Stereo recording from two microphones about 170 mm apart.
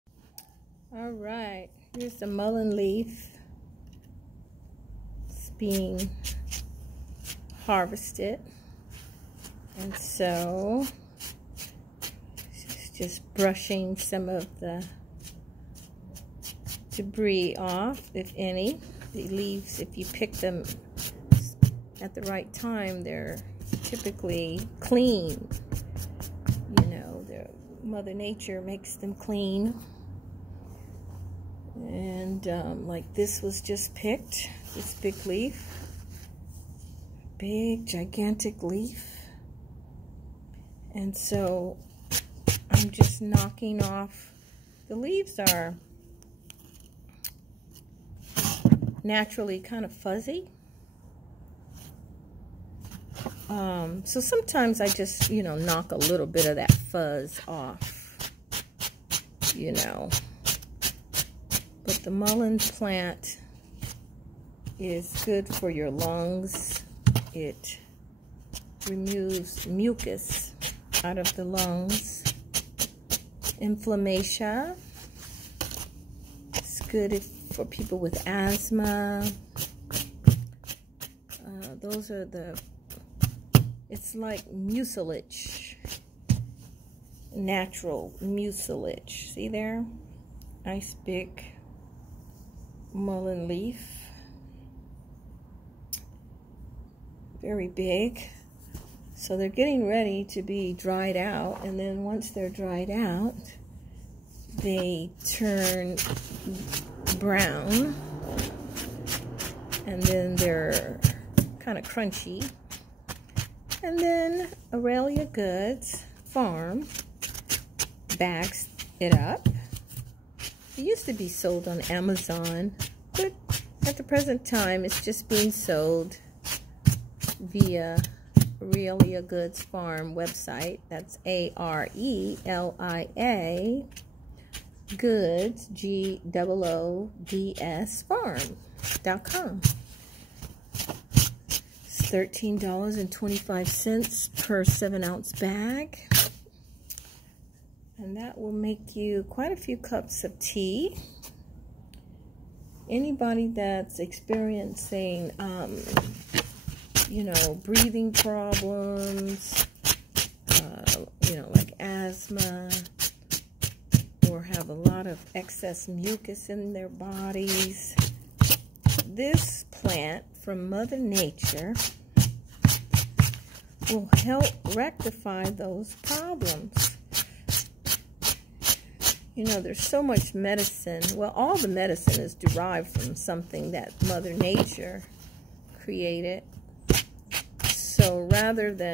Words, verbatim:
All right, here's the mullein leaf. It's being harvested. And so, just brushing some of the debris off, if any. The leaves, if you pick them at the right time, they're typically clean. You know, Mother Nature makes them clean. And um, like this was just picked, this big leaf. Big, gigantic leaf. And so I'm just knocking off. The leaves are naturally kind of fuzzy. Um, so sometimes I just, you know, knock a little bit of that fuzz off, you know. But the mullein plant is good for your lungs. It removes mucus out of the lungs. Inflammation. It's good if, for people with asthma. Uh, those are the, it's like mucilage. Natural mucilage. See there? Nice big mullein leaf. Very big. So they're getting ready to be dried out, and then once they're dried out, they turn brown, and then they're kind of crunchy. And then Aurelia Goods Farm bags it up. It used to be sold on Amazon, but at the present time it's just being sold via Aurelia Goods Farm website. That's A R E L I A Goods, G O O D S Farm dot com. It's thirteen dollars and twenty-five cents per seven ounce bag. And that will make you quite a few cups of tea. Anybody that's experiencing, um, you know, breathing problems, uh, you know, like asthma, or have a lot of excess mucus in their bodies, this plant from Mother Nature will help rectify those problems. You know, there's so much medicine. Well, all the medicine is derived from something that Mother Nature created. So rather than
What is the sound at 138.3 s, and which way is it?
Speech, 35° right (ahead or behind).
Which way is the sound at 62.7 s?
15° left (ahead or behind).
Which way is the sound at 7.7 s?
15° left (ahead or behind).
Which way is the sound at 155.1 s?
15° left (ahead or behind).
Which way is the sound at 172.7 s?
30° right (ahead or behind).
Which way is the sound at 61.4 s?
25° right (ahead or behind).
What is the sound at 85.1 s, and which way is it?
Speech, 15° left (ahead or behind).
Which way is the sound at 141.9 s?
15° left (ahead or behind).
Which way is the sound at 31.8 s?
5° left (ahead or behind).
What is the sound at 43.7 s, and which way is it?
Speech, 15° left (ahead or behind).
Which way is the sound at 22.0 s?
15° left (ahead or behind).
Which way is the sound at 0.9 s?
15° left (ahead or behind).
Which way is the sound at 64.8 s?
10° left (ahead or behind).